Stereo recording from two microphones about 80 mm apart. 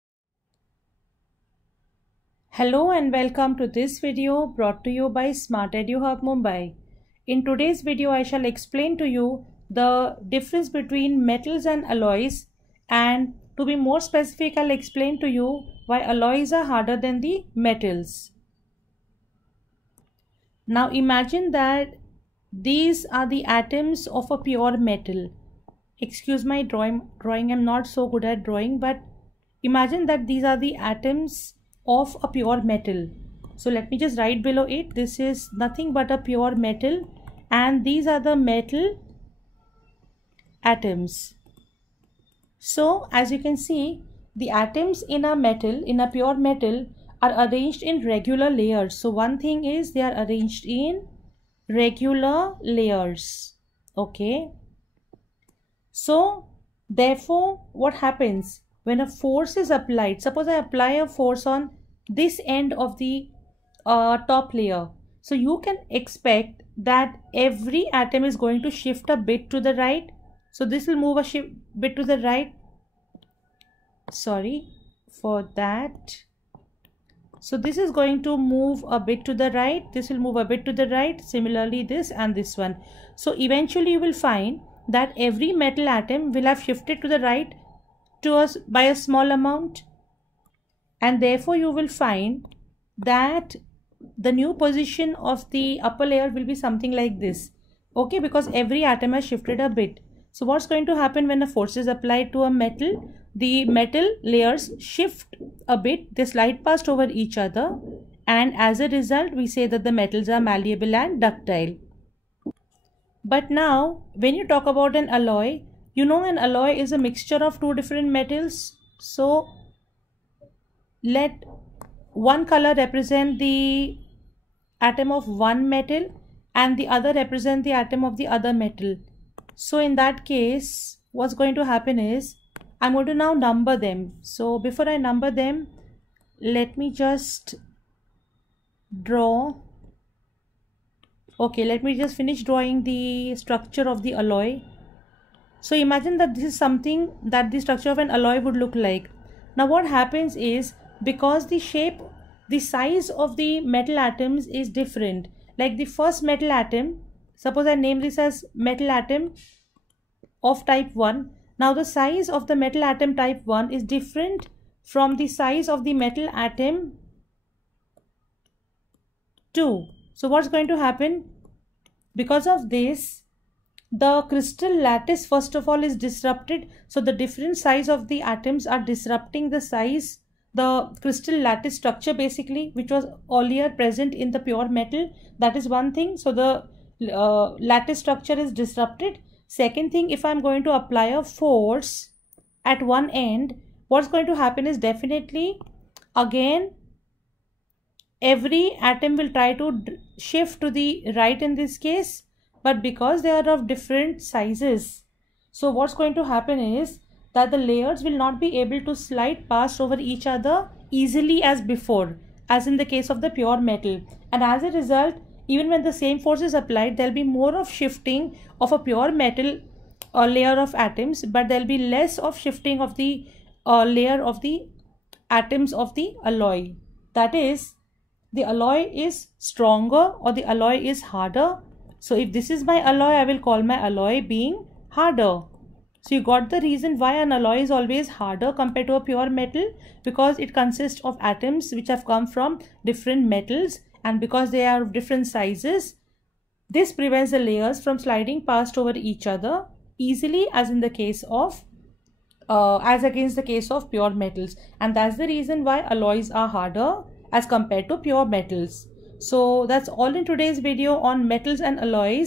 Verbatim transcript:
Hello and welcome to this video brought to you by Smart EduHub Mumbai. In today's video, I shall explain to you the difference between metals and alloys, and to be more specific, I'll explain to you why alloys are harder than the metals. Now imagine that these are the atoms of a pure metal. Excuse my drawing, drawing, I'm not so good at drawing, but imagine that these are the atoms of a pure metal. So let me just write below it. This is nothing but a pure metal, and these are the metal atoms. So as you can see, the atoms in a metal, in a pure metal, are arranged in regular layers. So one thing is they are arranged in regular layers. Okay. So therefore what happens when a force is applied? Suppose I apply a force on this end of the uh, top layer. So you can expect that every atom is going to shift a bit to the right. So this will move a shift bit to the right. Sorry for that. So this is going to move a bit to the right. This will move a bit to the right. Similarly this and this one. So eventually you will find that every metal atom will have shifted to the right to us by a small amount, and therefore you will find that the new position of the upper layer will be something like this. Okay, because every atom has shifted a bit. So what's going to happen when a force is applied to a metal? The metal layers shift a bit, they slide past over each other, and as a result we say that the metals are malleable and ductile. But now when you talk about an alloy, you know an alloy is a mixture of two different metals. So let one color represent the atom of one metal and the other represent the atom of the other metal. So in that case, what's going to happen is I'm going to now number them. So before I number them, let me just draw. Okay, let me just finish drawing the structure of the alloy. So imagine that this is something that the structure of an alloy would look like. Now what happens is, because the shape, the size of the metal atoms is different. Like the first metal atom, suppose I name this as metal atom of type one. Now the size of the metal atom type one is different from the size of the metal atom two. So what's going to happen? Because of this, the crystal lattice first of all is disrupted. So the different size of the atoms are disrupting the size, the crystal lattice structure basically, which was earlier present in the pure metal. That is one thing. So the uh, lattice structure is disrupted. Second thing, if I'm going to apply a force at one end, what's going to happen is definitely again every atom will try to shift to the right in this case. But because they are of different sizes, so what's going to happen is that the layers will not be able to slide past over each other easily as before, as in the case of the pure metal. And as a result, even when the same force is applied, there will be more of shifting of a pure metal uh, layer of atoms, but there will be less of shifting of the uh, layer of the atoms of the alloy. That is, the alloy is stronger or the alloy is harder. So if this is my alloy, I will call my alloy being harder. So you got the reason why an alloy is always harder compared to a pure metal, because it consists of atoms which have come from different metals, and because they are of different sizes, this prevents the layers from sliding past over each other easily, as in the case of uh, as against the case of pure metals. And that's the reason why alloys are harder as compared to pure metals. So that's all in today's video on metals and alloys.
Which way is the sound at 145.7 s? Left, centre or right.
Left.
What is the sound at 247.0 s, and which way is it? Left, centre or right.
A woman's voice, left.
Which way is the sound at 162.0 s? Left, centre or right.
Left.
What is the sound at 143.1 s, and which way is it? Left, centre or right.
A woman's voice, left.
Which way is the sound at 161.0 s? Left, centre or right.
Left.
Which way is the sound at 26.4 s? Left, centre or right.
Left.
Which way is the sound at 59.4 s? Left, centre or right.
Centre.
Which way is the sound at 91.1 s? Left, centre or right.
Left.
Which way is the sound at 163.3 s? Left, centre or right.
Left.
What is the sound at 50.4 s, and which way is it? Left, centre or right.
A woman's voice, centre.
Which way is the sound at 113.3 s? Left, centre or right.
Left.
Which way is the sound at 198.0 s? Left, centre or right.
Left.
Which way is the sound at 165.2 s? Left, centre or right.
Left.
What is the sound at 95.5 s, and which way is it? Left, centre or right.
Speech, centre.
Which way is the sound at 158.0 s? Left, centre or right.
Left.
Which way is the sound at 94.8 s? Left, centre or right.
Left.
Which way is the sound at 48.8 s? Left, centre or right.
Centre.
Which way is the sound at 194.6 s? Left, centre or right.
Centre.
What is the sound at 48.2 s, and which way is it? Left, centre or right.
A woman's voice, left.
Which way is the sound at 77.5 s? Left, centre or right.
Left.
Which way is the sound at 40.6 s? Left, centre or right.
Centre.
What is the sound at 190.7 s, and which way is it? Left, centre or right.
A woman's voice, left.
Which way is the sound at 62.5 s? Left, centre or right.
Left.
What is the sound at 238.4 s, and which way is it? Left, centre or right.
A woman's voice, left.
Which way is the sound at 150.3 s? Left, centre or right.
Centre.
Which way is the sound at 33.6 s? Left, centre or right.
Centre.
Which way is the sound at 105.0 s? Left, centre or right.
Left.